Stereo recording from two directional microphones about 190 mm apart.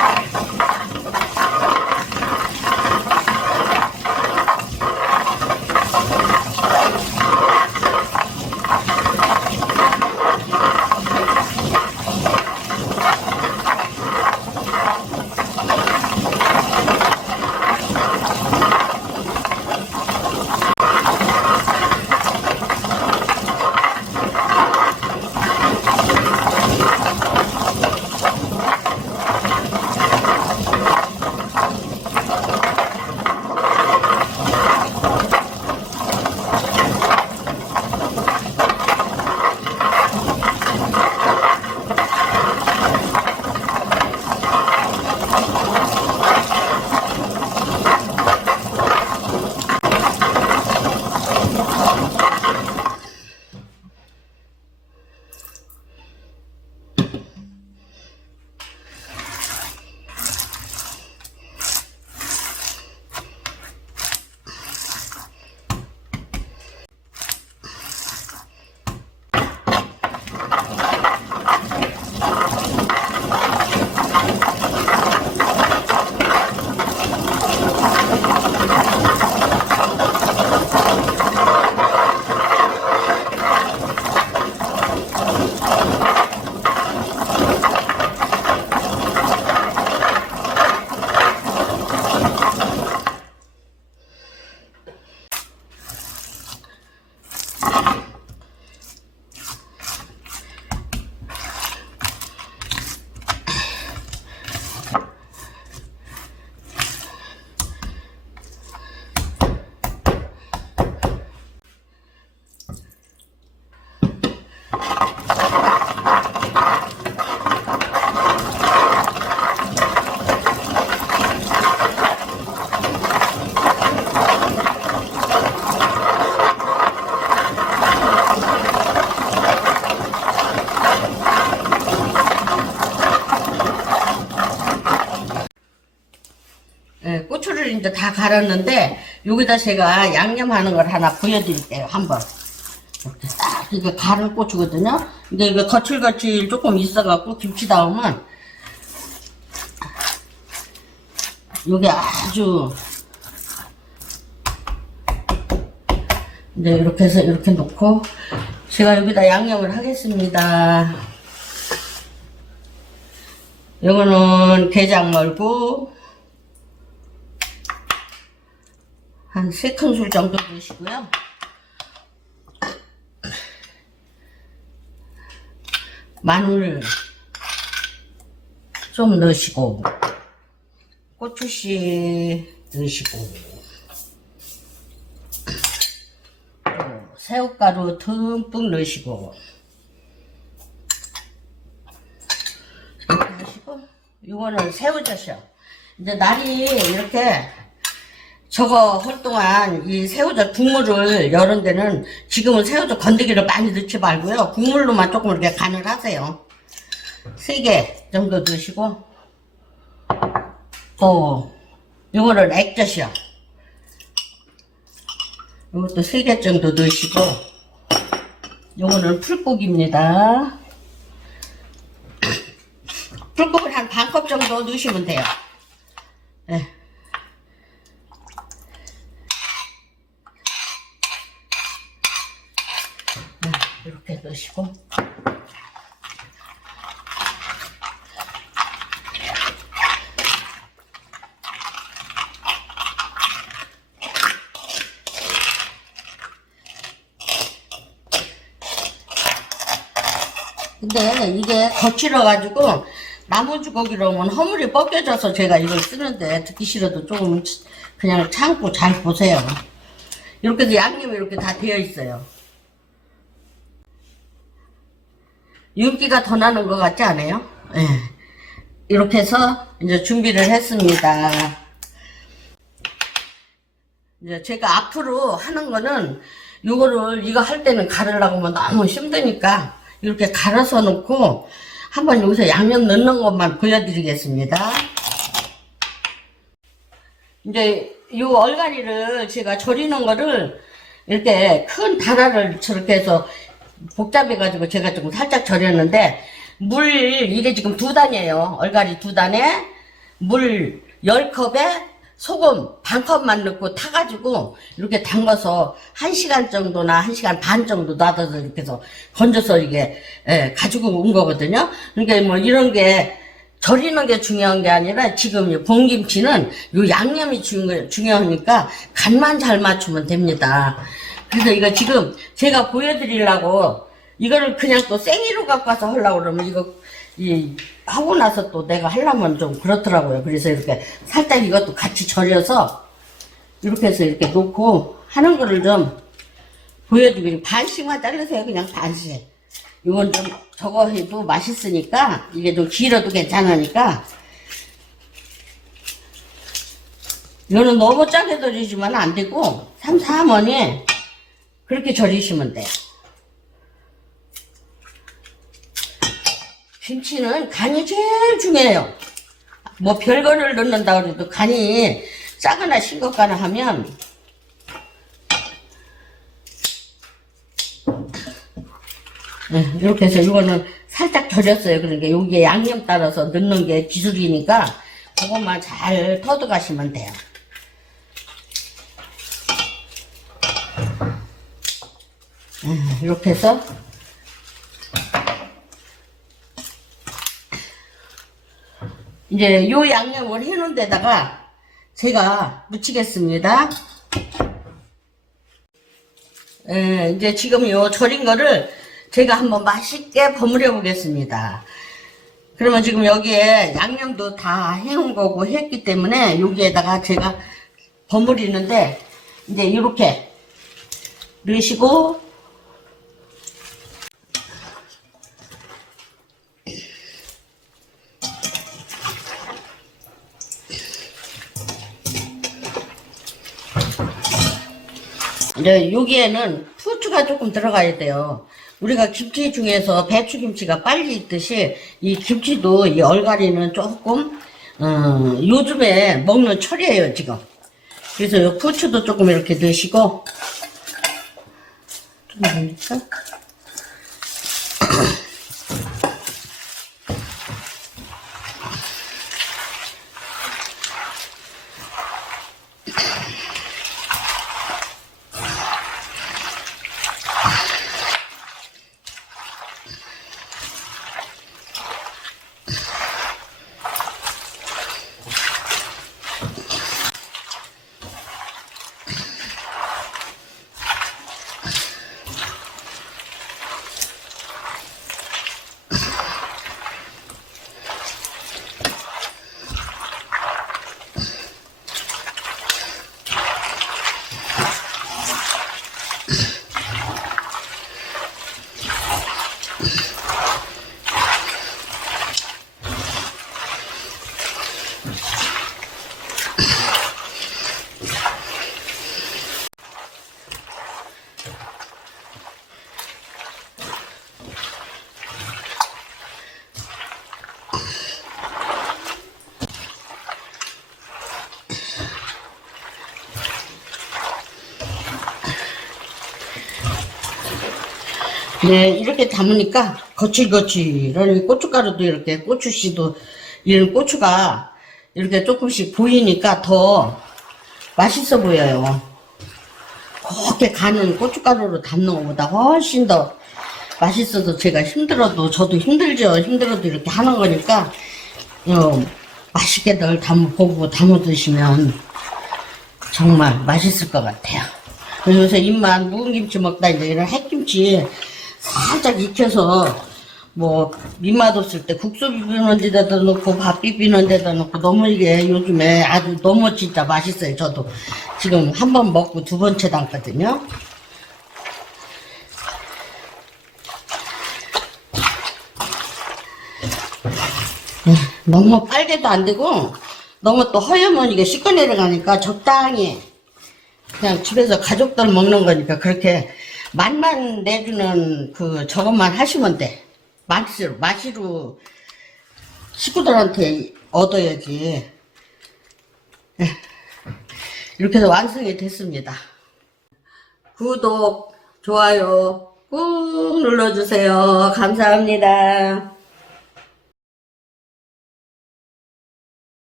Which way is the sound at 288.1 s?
Centre (ahead or behind).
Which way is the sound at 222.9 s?
5° right (ahead or behind).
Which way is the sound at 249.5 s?
15° right (ahead or behind).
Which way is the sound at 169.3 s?
5° right (ahead or behind).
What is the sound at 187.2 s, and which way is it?
Speech, 10° left (ahead or behind).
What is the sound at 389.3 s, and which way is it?
A man's voice, 5° right (ahead or behind).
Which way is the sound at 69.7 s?
Centre (ahead or behind).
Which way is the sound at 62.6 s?
5° left (ahead or behind).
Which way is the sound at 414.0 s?
Centre (ahead or behind).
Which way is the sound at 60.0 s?
15° right (ahead or behind).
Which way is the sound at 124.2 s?
Centre (ahead or behind).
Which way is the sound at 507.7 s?
Centre (ahead or behind).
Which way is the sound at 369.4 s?
5° left (ahead or behind).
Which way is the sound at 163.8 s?
Centre (ahead or behind).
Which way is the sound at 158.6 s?
10° left (ahead or behind).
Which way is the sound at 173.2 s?
10° left (ahead or behind).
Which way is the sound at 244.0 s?
Centre (ahead or behind).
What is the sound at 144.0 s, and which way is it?
A man's voice, 5° left (ahead or behind).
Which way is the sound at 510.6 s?
5° right (ahead or behind).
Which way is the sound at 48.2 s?
Centre (ahead or behind).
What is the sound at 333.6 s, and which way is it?
Speech, 10° left (ahead or behind).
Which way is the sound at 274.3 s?
5° right (ahead or behind).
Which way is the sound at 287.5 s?
5° left (ahead or behind).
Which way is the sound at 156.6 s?
15° right (ahead or behind).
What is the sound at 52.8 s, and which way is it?
Water, centre (ahead or behind).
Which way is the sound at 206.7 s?
Centre (ahead or behind).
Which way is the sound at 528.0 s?
Centre (ahead or behind).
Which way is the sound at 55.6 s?
5° right (ahead or behind).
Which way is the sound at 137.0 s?
5° right (ahead or behind).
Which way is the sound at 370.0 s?
10° right (ahead or behind).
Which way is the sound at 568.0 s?
Centre (ahead or behind).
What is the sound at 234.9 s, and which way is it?
Chopping, centre (ahead or behind).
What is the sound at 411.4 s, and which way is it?
Speech, 5° left (ahead or behind).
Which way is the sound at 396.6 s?
Centre (ahead or behind).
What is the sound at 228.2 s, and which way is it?
Drip, centre (ahead or behind).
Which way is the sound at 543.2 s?
5° left (ahead or behind).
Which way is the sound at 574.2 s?
Centre (ahead or behind).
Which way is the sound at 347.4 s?
Centre (ahead or behind).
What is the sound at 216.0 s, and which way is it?
Speech, 5° right (ahead or behind).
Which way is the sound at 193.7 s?
5° left (ahead or behind).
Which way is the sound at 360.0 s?
Centre (ahead or behind).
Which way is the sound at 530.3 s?
Centre (ahead or behind).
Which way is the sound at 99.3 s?
5° right (ahead or behind).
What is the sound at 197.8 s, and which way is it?
Speech, centre (ahead or behind).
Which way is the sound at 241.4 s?
5° right (ahead or behind).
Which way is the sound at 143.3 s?
15° right (ahead or behind).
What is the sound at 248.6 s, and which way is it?
Cutlery, 5° right (ahead or behind).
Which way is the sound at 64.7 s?
15° right (ahead or behind).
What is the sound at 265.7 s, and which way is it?
Speech, 10° right (ahead or behind).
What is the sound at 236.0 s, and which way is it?
Stir, 5° right (ahead or behind).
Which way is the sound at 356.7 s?
Centre (ahead or behind).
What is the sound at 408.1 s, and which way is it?
Speech, 5° left (ahead or behind).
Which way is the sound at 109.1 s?
15° right (ahead or behind).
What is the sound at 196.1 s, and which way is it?
Speech, 15° right (ahead or behind).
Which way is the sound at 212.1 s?
Centre (ahead or behind).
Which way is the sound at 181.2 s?
Centre (ahead or behind).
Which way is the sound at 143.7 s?
5° left (ahead or behind).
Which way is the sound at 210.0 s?
Centre (ahead or behind).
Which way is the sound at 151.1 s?
Centre (ahead or behind).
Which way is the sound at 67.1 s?
5° left (ahead or behind).